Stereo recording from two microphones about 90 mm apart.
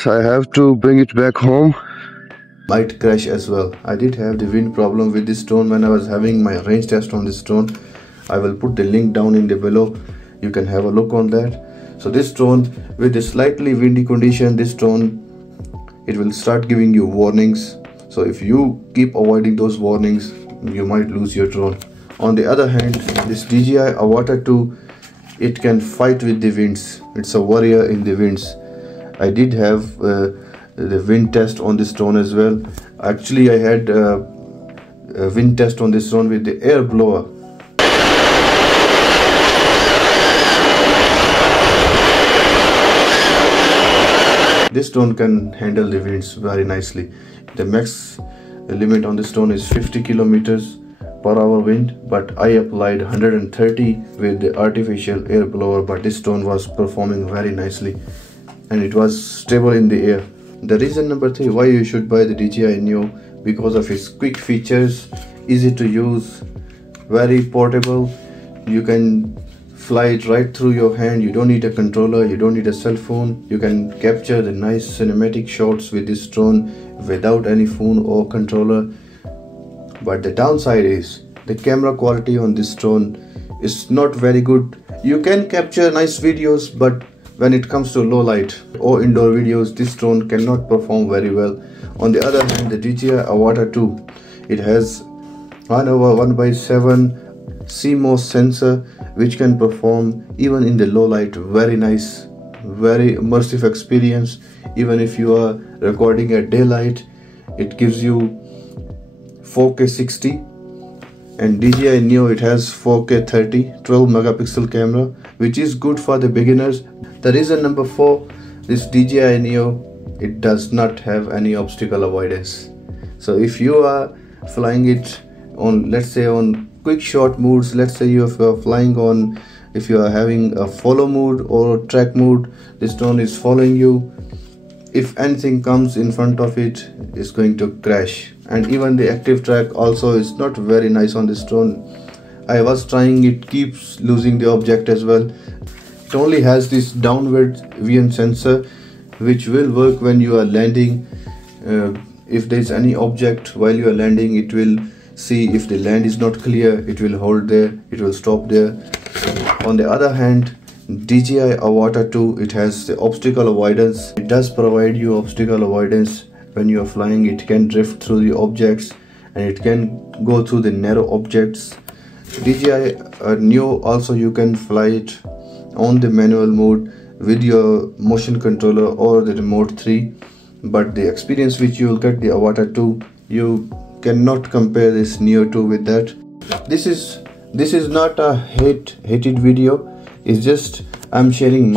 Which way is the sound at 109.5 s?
10° left (ahead or behind).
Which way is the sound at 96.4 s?
20° left (ahead or behind).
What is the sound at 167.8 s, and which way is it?
Speech, 15° left (ahead or behind).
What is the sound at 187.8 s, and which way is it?
Speech, 10° left (ahead or behind).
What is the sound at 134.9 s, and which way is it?
Speech, centre (ahead or behind).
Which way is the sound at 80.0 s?
Centre (ahead or behind).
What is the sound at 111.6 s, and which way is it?
Speech, 10° right (ahead or behind).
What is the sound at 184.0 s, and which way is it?
Speech, 5° right (ahead or behind).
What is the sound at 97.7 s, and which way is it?
Speech, 5° right (ahead or behind).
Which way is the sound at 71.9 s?
5° left (ahead or behind).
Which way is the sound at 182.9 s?
5° left (ahead or behind).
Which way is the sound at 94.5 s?
Centre (ahead or behind).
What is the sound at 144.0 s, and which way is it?
Speech, 5° right (ahead or behind).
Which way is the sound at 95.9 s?
5° left (ahead or behind).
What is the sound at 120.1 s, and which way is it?
Speech, 5° left (ahead or behind).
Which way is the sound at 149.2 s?
10° right (ahead or behind).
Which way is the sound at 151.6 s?
Centre (ahead or behind).